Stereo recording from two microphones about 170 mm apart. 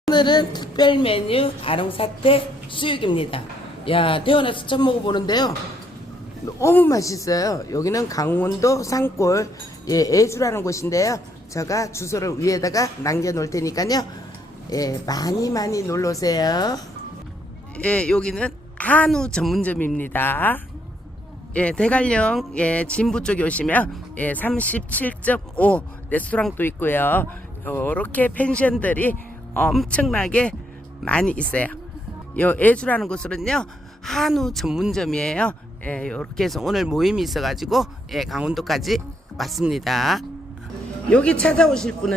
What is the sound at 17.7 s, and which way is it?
A woman's voice, 5° left (ahead or behind).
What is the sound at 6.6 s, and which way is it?
Speech, 15° left (ahead or behind).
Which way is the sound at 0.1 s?
25° left (ahead or behind).